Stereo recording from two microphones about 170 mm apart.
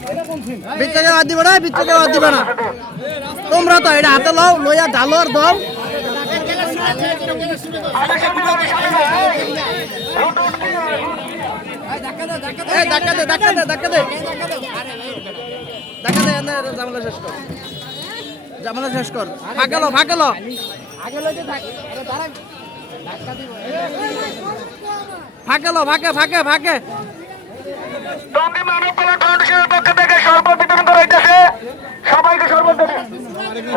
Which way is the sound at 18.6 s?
15° right (ahead or behind).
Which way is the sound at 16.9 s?
10° right (ahead or behind).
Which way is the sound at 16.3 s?
5° right (ahead or behind).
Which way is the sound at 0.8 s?
15° right (ahead or behind).